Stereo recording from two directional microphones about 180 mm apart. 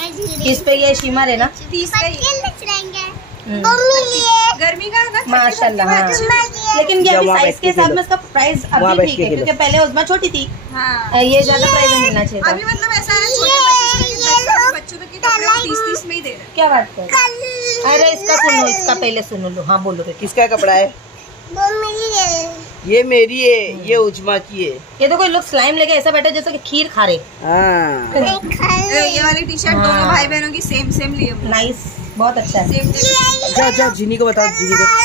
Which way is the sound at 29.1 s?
15° left (ahead or behind).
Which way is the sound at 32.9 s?
30° left (ahead or behind).